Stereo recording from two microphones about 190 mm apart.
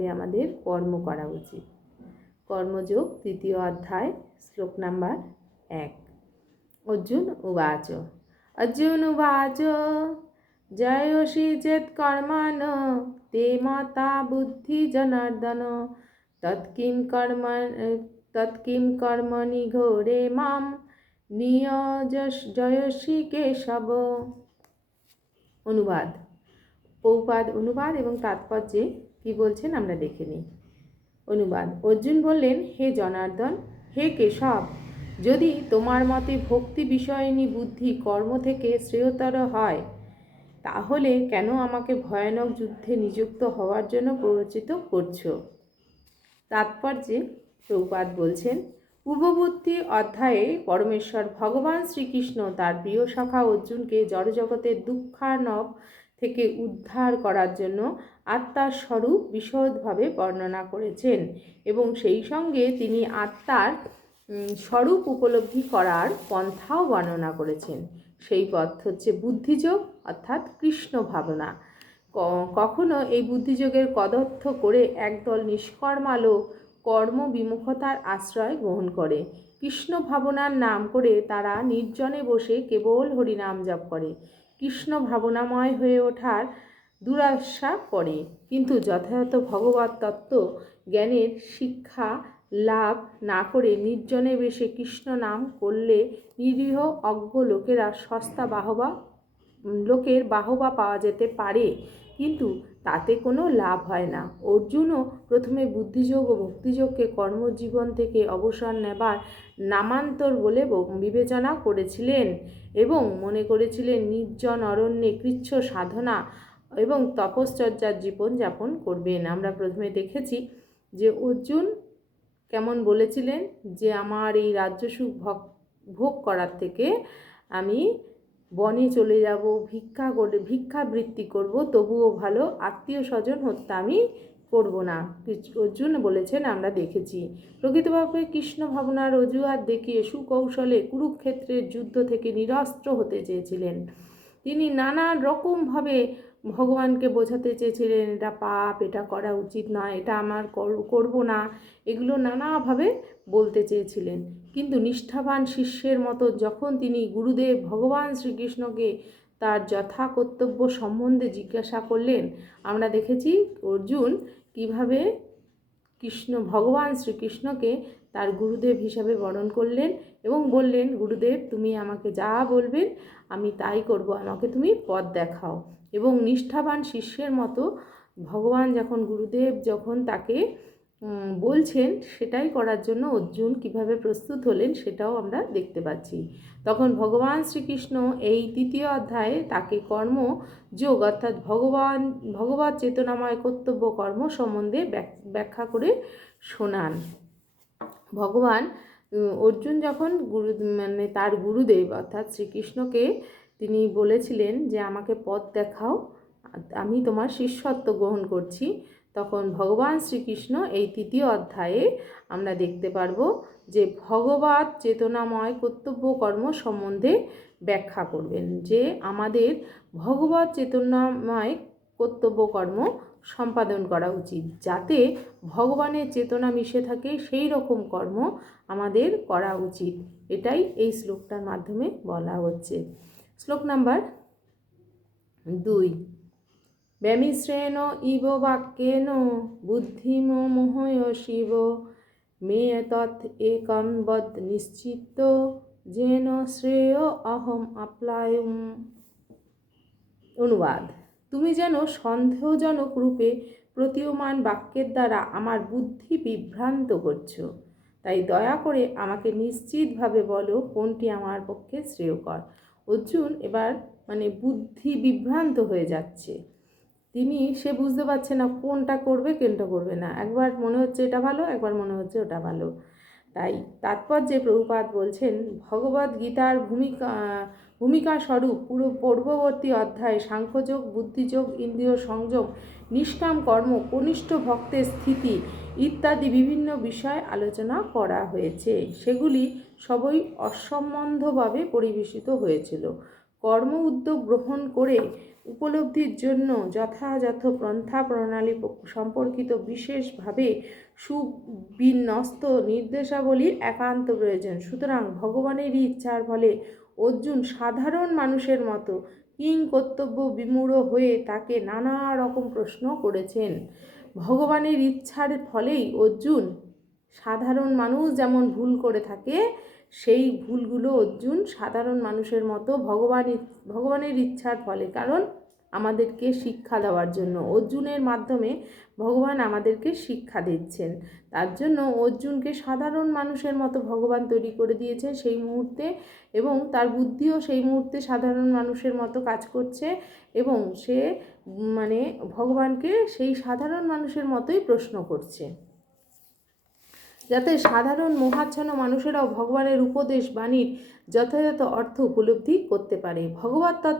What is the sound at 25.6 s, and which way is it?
A woman's voice, 10° right (ahead or behind).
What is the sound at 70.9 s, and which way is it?
A woman's voice, centre (ahead or behind).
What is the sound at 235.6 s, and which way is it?
A woman's voice, 10° right (ahead or behind).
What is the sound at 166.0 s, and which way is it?
Speech, 10° right (ahead or behind).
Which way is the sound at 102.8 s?
5° right (ahead or behind).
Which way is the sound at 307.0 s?
15° right (ahead or behind).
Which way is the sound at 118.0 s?
10° right (ahead or behind).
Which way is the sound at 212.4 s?
5° right (ahead or behind).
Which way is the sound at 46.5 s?
10° right (ahead or behind).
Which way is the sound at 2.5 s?
10° right (ahead or behind).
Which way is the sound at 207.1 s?
10° right (ahead or behind).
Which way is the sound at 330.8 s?
10° right (ahead or behind).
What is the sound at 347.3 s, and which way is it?
A woman's voice, 15° right (ahead or behind).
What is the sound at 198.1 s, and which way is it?
Speech, 5° right (ahead or behind).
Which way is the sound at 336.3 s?
10° right (ahead or behind).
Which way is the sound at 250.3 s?
10° right (ahead or behind).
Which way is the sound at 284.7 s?
10° right (ahead or behind).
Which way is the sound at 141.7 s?
10° right (ahead or behind).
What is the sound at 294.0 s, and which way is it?
A woman's voice, 10° right (ahead or behind).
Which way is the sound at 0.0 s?
5° right (ahead or behind).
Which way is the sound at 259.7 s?
10° right (ahead or behind).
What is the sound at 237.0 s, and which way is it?
Speech, 10° right (ahead or behind).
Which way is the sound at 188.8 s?
10° right (ahead or behind).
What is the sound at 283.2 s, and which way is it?
A woman's voice, 10° right (ahead or behind).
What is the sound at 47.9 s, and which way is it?
Speech, 10° right (ahead or behind).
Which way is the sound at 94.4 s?
10° right (ahead or behind).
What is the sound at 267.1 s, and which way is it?
A woman's voice, 10° right (ahead or behind).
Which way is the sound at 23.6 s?
10° right (ahead or behind).